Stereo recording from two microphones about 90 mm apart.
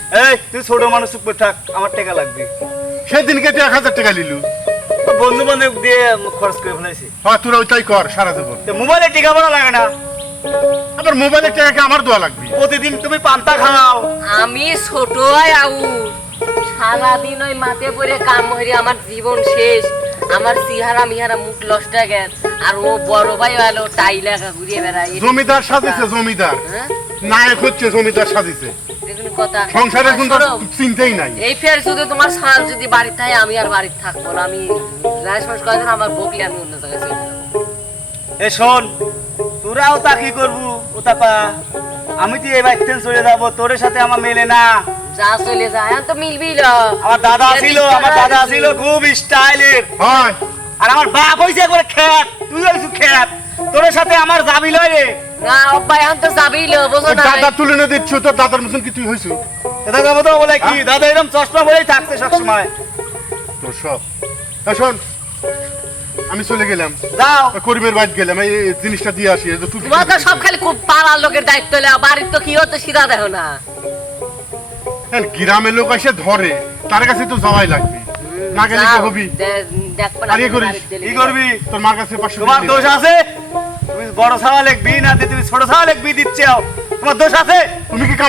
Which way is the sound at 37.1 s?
30° left (ahead or behind).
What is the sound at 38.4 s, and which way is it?
Speech, 10° left (ahead or behind).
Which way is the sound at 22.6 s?
Centre (ahead or behind).